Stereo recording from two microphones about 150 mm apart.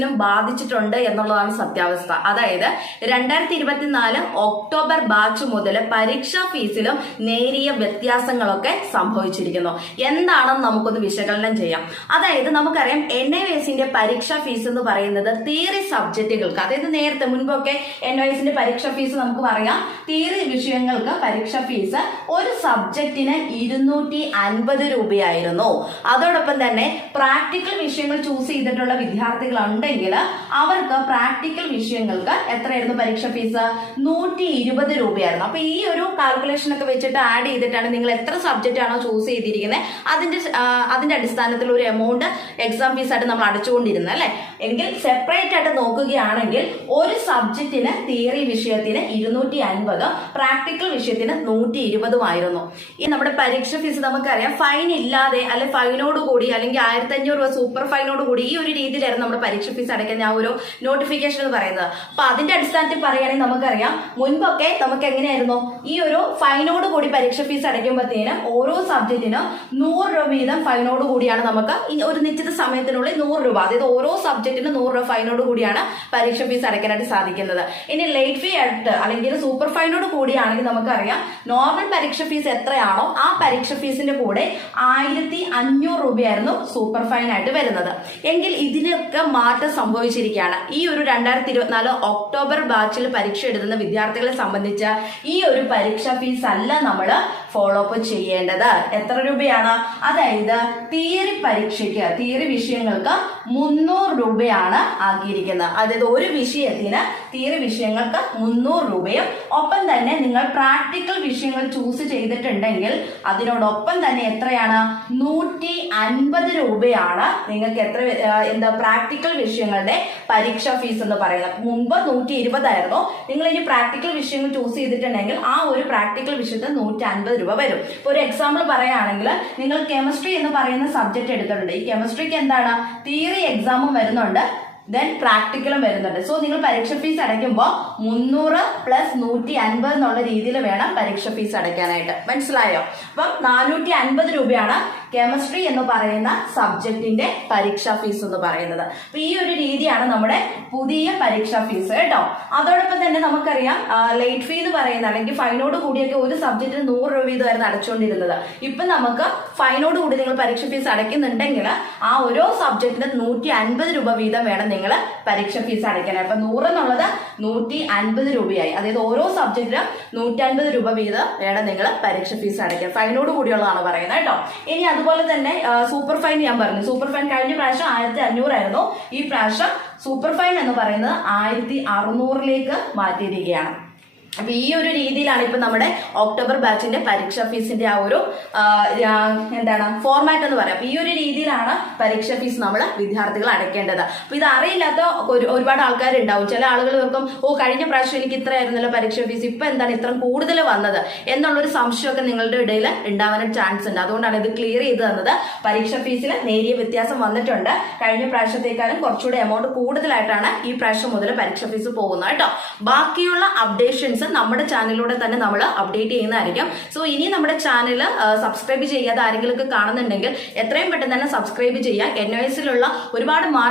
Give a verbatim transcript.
ബാധിച്ചിട്ടുണ്ട് എന്നുള്ളതാണ് സത്യാവസ്ഥ. അതായത് രണ്ടായിരത്തി ഇരുപത്തിനാല് ഒക്ടോബർ ബാച്ച് മുതൽ പരീക്ഷാ ഫീസിലും നേരിയ വ്യത്യാസങ്ങളൊക്കെ സംഭവിച്ചിരിക്കുന്നു. എന്താണെന്ന് നമുക്കൊന്ന് വിശകലനം ചെയ്യാം. അതായത് നമുക്കറിയാം എൻ ഐ എസിന്റെ പരീക്ഷാ ഫീസ് എന്ന് പറയുന്നത് തിയറി സബ്ജക്റ്റുകൾക്ക്, അതായത് നേരത്തെ മുൻപൊക്കെ എൻ ഐ എസിന്റെ പരീക്ഷാ ഫീസ് നമുക്ക് പറയാം, തിയറി വിഷയങ്ങൾക്ക് പരീക്ഷാ ഫീസ് ഒരു സബ്ജക്റ്റിന് ഇരുന്നൂറ്റി അൻപത് രൂപയായിരുന്നു. അതോടൊപ്പം തന്നെ പ്രാക്ടിക്കൽ വിഷയങ്ങൾ ചൂസ് ചെയ്തിട്ടുള്ള വിദ്യാർത്ഥികളുണ്ട് അവർക്ക് പ്രാക്ടിക്കൽ വിഷയങ്ങൾക്ക് എത്രയായിരുന്നു പരീക്ഷ ഫീസ്? നൂറ്റി ഇരുപത് രൂപയായിരുന്നു. അപ്പൊ ഈ ഒരു കാൽക്കുലേഷൻ ഒക്കെ വെച്ചിട്ട് ആഡ് ചെയ്തിട്ടാണ് നിങ്ങൾ എത്ര സബ്ജക്റ്റ് ആണോ ചൂസ് ചെയ്തിരിക്കുന്നത് അതിന്റെ അതിന്റെ അടിസ്ഥാനത്തിൽ ഒരു എമൗണ്ട് എക്സാം ഫീസ് ആയിട്ട് നമ്മൾ അടച്ചുകൊണ്ടിരുന്നത് അല്ലെ. എങ്കിൽ സെപ്പറേറ്റ് ആയിട്ട് നോക്കുകയാണെങ്കിൽ ഒരു സബ്ജക്റ്റിന് തിയറി വിഷയത്തിന് ഇരുന്നൂറ്റി അൻപത്, പ്രാക്ടിക്കൽ വിഷയത്തിന് നൂറ്റി ഇരുപതുമായിരുന്നു. ഈ നമ്മുടെ പരീക്ഷ ഫീസ് നമുക്കറിയാം ഫൈൻ ഇല്ലാതെ അല്ലെ ഫൈനോട് കൂടി അല്ലെങ്കിൽ ആയിരത്തി അഞ്ഞൂറ് രൂപ സൂപ്പർ ഫൈനോട് കൂടി ഈ ഒരു രീതിയിലായിരുന്നു നമ്മുടെ പരീക്ഷ ഫീസ് അടയ്ക്കുന്ന ആ ഒരു നോട്ടിഫിക്കേഷൻ എന്ന് പറയുന്നത്. അപ്പൊ അതിന്റെ അടിസ്ഥാനത്തിൽ പറയുകയാണെങ്കിൽ നമുക്കറിയാം മുൻപൊക്കെ നമുക്ക് എങ്ങനെയായിരുന്നു ഈ ഒരു ഫൈനോട് കൂടി പരീക്ഷ ഫീസ് അടയ്ക്കുമ്പോഴത്തേനും ഓരോ സബ്ജക്റ്റിനും നൂറ് രൂപ വീതം ഫൈനോട് കൂടിയാണ് നമുക്ക് ഒരു നിശ്ചിത സമയത്തിനുള്ളിൽ നൂറ് രൂപ, അതായത് ഓരോ സബ്ജക്റ്റിനും നൂറ് രൂപ ഫൈനോട് കൂടിയാണ് പരീക്ഷ ഫീസ് അടയ്ക്കാനായിട്ട് സാധിക്കുന്നത്. ഇനി ലേറ്റ് ഫീ ആയിട്ട് അല്ലെങ്കിൽ സൂപ്പർ ഫൈനോട് കൂടിയാണെങ്കിൽ നമുക്കറിയാം നോർമൽ പരീക്ഷ ഫീസ് എത്രയാണോ ആ പരീക്ഷ ഫീസിന്റെ കൂടെ ആയിരത്തി അഞ്ഞൂറ് രൂപയായിരുന്നു സൂപ്പർ ഫൈൻ ആയിട്ട് വരുന്നത്. എങ്കിൽ ഇതിനൊക്കെ മാറ്റം സംഭവിച്ചിരിക്കുകയാണ്. ഈ ഒരു രണ്ടായിരത്തി ഇരുപത്തിനാല് ഒക്ടോബർ ബാച്ചിൽ പരീക്ഷ എഴുതുന്ന വിദ്യാർത്ഥികളെ സംബന്ധിച്ച് ഈ ഒരു പരീക്ഷാ ഫീസ് അല്ല നമ്മൾ ഫോളോ അപ്പ് ചെയ്യേണ്ടത്. എത്ര രൂപയാണ്? അതായത് തിയറി പരീക്ഷയ്ക്ക് തിയറി വിഷയങ്ങൾക്ക് മുന്നൂറ് രൂപയാണ് ആക്കിയിരിക്കുന്നത്. അതായത് ഒരു വിഷയത്തിന് തിയറി വിഷയങ്ങൾക്ക് മുന്നൂറ് രൂപയും ഒപ്പം തന്നെ നിങ്ങൾ പ്രാക്ടിക്കൽ വിഷയങ്ങൾ ചൂസ് ചെയ്തിട്ടുണ്ടെങ്കിൽ അതിനോടൊപ്പം തന്നെ എത്രയാണ്? നൂറ്റി അൻപത് രൂപയാണ് നിങ്ങൾക്ക് എത്ര എന്താ പ്രാക്ടിക്കൽ വിഷയങ്ങളുടെ പരീക്ഷാ ഫീസ് എന്ന് പറയുന്നത്. മുമ്പ് നൂറ്റി ഇരുപതായിരുന്നു. നിങ്ങൾ ഇനി പ്രാക്ടിക്കൽ വിഷയങ്ങൾ ചൂസ് ചെയ്തിട്ടുണ്ടെങ്കിൽ ആ ഒരു പ്രാക്ടിക്കൽ വിഷയത്തിന് നൂറ്റി അൻപത് രൂപ വരും. ഇപ്പൊ ഒരു എക്സാമ്പിൾ പറയുകയാണെങ്കിൽ നിങ്ങൾ കെമിസ്ട്രി എന്ന് പറയുന്ന സബ്ജക്ട് എടുത്തിട്ടുണ്ട്. ഈ കെമിസ്ട്രിക്ക് എന്താണ് തിയറി എക്സാമും വരുന്നുണ്ട്, ദെൻ പ്രാക്ടിക്കലും വരുന്നുണ്ട്. സോ നിങ്ങൾ പരീക്ഷ ഫീസ് അടയ്ക്കുമ്പോൾ മുന്നൂറ് പ്ലസ് നൂറ്റി അൻപത് എന്നുള്ള രീതിയിൽ വേണം പരീക്ഷ ഫീസ് അടയ്ക്കാനായിട്ട്. മനസ്സിലായോ? അപ്പം നാനൂറ്റി അൻപത് രൂപയാണ് കെമിസ്ട്രി എന്ന് പറയുന്ന സബ്ജക്റ്റിന്റെ പരീക്ഷാ ഫീസ് എന്ന് പറയുന്നത്. അപ്പൊ ഈ ഒരു രീതിയാണ് നമ്മുടെ പുതിയ പരീക്ഷാ ഫീസ് കേട്ടോ. അതോടൊപ്പം തന്നെ നമുക്കറിയാം ലേറ്റ് ഫീ എന്ന് പറയുന്നത് അല്ലെങ്കിൽ ഫൈനോട് കൂടിയൊക്കെ ഒരു സബ്ജക്റ്റിന് നൂറ് രൂപ വീതമായിരുന്നു അടച്ചുകൊണ്ടിരുന്നത്. ഇപ്പൊ നമുക്ക് ഫൈനോട് കൂടി നിങ്ങൾ പരീക്ഷ ഫീസ് അടയ്ക്കുന്നുണ്ടെങ്കിൽ ആ ഓരോ സബ്ജക്റ്റിന് നൂറ്റി അൻപത് രൂപ വീതം വേണം നിങ്ങൾ പരീക്ഷ ഫീസ് അടയ്ക്കാനായി. അപ്പൊ നൂറ് എന്നുള്ളത് നൂറ്റി അൻപത് രൂപയായി. അതായത് ഓരോ സബ്ജക്റ്റിനും നൂറ്റി അൻപത് രൂപ വീതം വേണം നിങ്ങൾ പരീക്ഷ ഫീസ് അടയ്ക്കാൻ. ഫൈനോട് കൂടിയുള്ളതാണ് പറയുന്നത് കേട്ടോ. ഇനി അതുപോലെ തന്നെ സൂപ്പർ ഫൈൻ ഞാൻ പറഞ്ഞു. സൂപ്പർ ഫൈൻ കഴിഞ്ഞ പ്രാവശ്യം ആയിരത്തി അഞ്ഞൂറായിരുന്നു. ഈ പ്രാവശ്യം സൂപ്പർ ഫൈൻ എന്ന് പറയുന്നത് ആയിരത്തി അറുന്നൂറിലേക്ക് മാറ്റിയിരിക്കുകയാണ്. അപ്പൊ ഈ ഒരു രീതിയിലാണ് ഇപ്പൊ നമ്മുടെ ഒക്ടോബർ ബാച്ചിന്റെ പരീക്ഷാ ഫീസിന്റെ ആ ഒരു എന്താണ് ഫോർമാറ്റ് എന്ന് പറയാം. അപ്പൊ ഈ ഒരു രീതിയിലാണ് പരീക്ഷാ ഫീസ് നമ്മൾ വിദ്യാർത്ഥികൾ അടയ്ക്കേണ്ടത്. അപ്പൊ ഇത് അറിയില്ലാത്ത ഒരുപാട് ആൾക്കാരുണ്ടാവും. ചില ആളുകൾ ഓർക്കും ഓ കഴിഞ്ഞ പ്രാവശ്യം എനിക്ക് ഇത്ര ആയിരുന്നല്ലോ പരീക്ഷാ ഫീസ്, ഇപ്പൊ എന്താണ് ഇത്ര കൂടുതൽ വന്നത് എന്നുള്ളൊരു സംശയമൊക്കെ നിങ്ങളുടെ ഇടയിൽ ഉണ്ടാവാനായിട്ട് ചാൻസ് ഉണ്ട്. അതുകൊണ്ടാണ് ഇത് ക്ലിയർ ചെയ്ത് തന്നത്. പരീക്ഷാ ഫീസിൽ നേരിയ വ്യത്യാസം വന്നിട്ടുണ്ട്. കഴിഞ്ഞ പ്രാവശ്യത്തേക്കാളും കുറച്ചുകൂടി എമൗണ്ട് കൂടുതലായിട്ടാണ് ഈ പ്രാവശ്യം മുതൽ പരീക്ഷാ ഫീസ് പോകുന്നത് കേട്ടോ. ബാക്കിയുള്ള അപ്ഡേഷൻസ് നമ്മുടെ ചാനലിലൂടെ തന്നെ നമ്മൾ അപ്ഡേറ്റ് ചെയ്യുന്നതായിരിക്കും. സോ ഇനി നമ്മുടെ ചാനൽ സബ്സ്ക്രൈബ് ചെയ്യാതെ ആരെങ്കിലും കാണുന്നുണ്ടെങ്കിൽ എത്രയും പെട്ടെന്ന് തന്നെ സബ്സ്ക്രൈബ് ചെയ്യാം. എൻ ഒ എസിലുള്ള ഒരുപാട്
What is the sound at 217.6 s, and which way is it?
A woman's voice, 5° right (ahead or behind).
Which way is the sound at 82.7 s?
15° right (ahead or behind).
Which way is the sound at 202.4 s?
5° right (ahead or behind).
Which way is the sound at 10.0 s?
5° right (ahead or behind).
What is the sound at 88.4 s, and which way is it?
A woman's voice, 15° right (ahead or behind).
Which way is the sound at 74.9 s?
5° right (ahead or behind).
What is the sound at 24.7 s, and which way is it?
A man's voice, 15° right (ahead or behind).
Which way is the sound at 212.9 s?
15° right (ahead or behind).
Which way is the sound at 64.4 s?
15° right (ahead or behind).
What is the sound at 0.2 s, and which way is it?
A woman's voice, 10° right (ahead or behind).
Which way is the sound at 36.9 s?
15° right (ahead or behind).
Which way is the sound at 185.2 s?
15° right (ahead or behind).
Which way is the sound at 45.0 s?
10° right (ahead or behind).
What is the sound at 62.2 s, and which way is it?
A woman's voice, 5° right (ahead or behind).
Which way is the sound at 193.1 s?
20° right (ahead or behind).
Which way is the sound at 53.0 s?
10° right (ahead or behind).